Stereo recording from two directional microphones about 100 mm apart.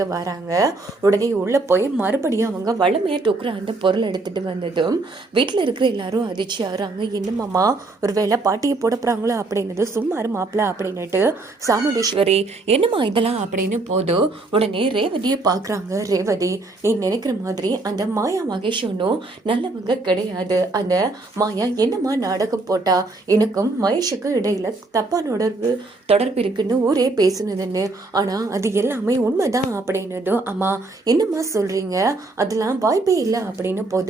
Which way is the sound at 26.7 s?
40° right (ahead or behind).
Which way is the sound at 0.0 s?
35° right (ahead or behind).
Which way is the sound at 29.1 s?
30° right (ahead or behind).